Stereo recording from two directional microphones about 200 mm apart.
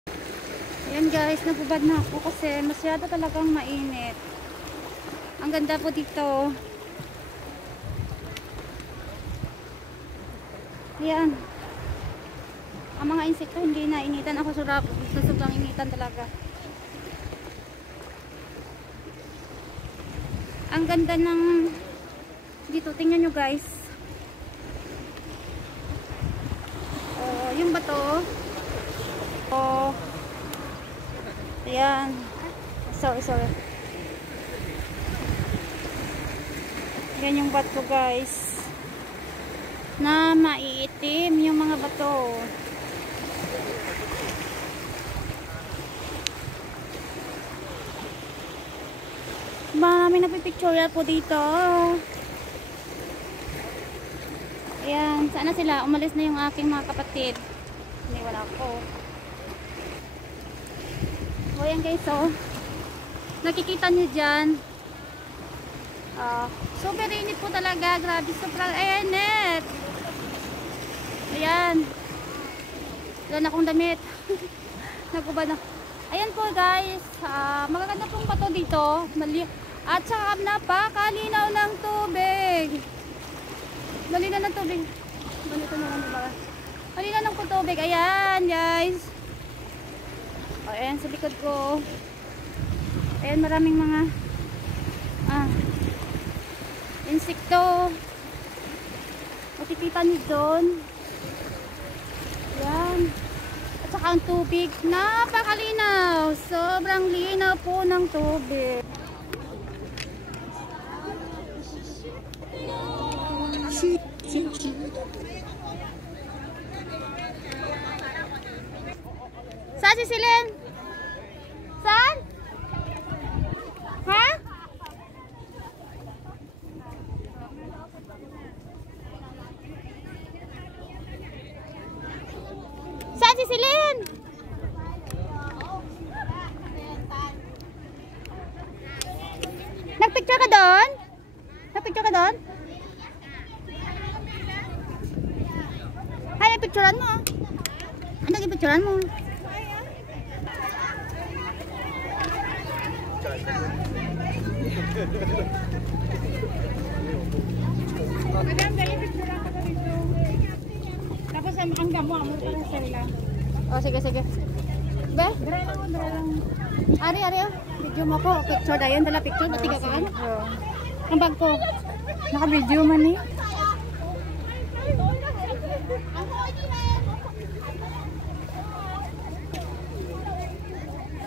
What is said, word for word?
Ayan guys, nabubad na ako kasi masyado talagang mainit. Ang ganda po dito. Ayan. Ang mga insekto hindi na initan. Ako surap. Sobrang initan talaga. Ang ganda ng dito. Tingnan nyo guys. Oh, yung bato. Oh. Ayan. Sorry, sorry. Yan yung bato guys. Na maiitim yung mga bato. Marami nagpipictorial po dito. Ayan. Sana sila? Umalis na yung aking mga kapatid. Hindi, wala ko. O yan guys, so nakikita nyo dyan uh, super init po talaga, grabe, sobrang init. Ayan, wala na akong damit. Nagubad na. Ayan po guys, uh, magaganda pong bato dito mali at saka napakalinaw ng tubig. Malinaw ng tubig. Malinaw naman diba? Malinaw ng tubig. Ayan guys. O, ayan sa likod ko. Ayan, maraming mga ah, insekto. Makikita niyo doon. Ayan. At saka ang tubig, napakalinaw. Sobrang linaw po ng tubig. Saan si Silin? Saan? Ha? Saan si Silin? Nagpicture ka doon? Nagpicture ka doon? Ay, nagpicturean mo. Ano nagpicturean mo? Madam, dahil picture ako dito. Tapos ang gamo mo para sa ila. Oh, sige, sige. Be? Dra lang, dra lang. Ari, ari ah. Video mo ko. Picture dayon, dala picture. Tiga kaan? Oo. Ang bag ko. Naka-video man eh.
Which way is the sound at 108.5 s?
10° right (ahead or behind).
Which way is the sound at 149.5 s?
30° right (ahead or behind).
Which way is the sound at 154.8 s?
55° right (ahead or behind).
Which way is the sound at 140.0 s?
5° right (ahead or behind).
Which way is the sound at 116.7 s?
55° left (ahead or behind).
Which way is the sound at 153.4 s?
55° right (ahead or behind).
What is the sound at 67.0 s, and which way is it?
Speech, centre (ahead or behind).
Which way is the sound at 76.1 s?
10° right (ahead or behind).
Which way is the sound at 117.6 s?
55° left (ahead or behind).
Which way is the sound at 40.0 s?
5° right (ahead or behind).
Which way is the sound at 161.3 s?
40° right (ahead or behind).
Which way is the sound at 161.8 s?
30° right (ahead or behind).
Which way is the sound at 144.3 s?
50° right (ahead or behind).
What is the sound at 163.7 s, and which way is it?
Speech, 20° left (ahead or behind).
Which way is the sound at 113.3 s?
45° right (ahead or behind).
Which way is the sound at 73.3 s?
Centre (ahead or behind).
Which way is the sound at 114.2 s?
30° right (ahead or behind).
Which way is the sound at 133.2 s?
5° right (ahead or behind).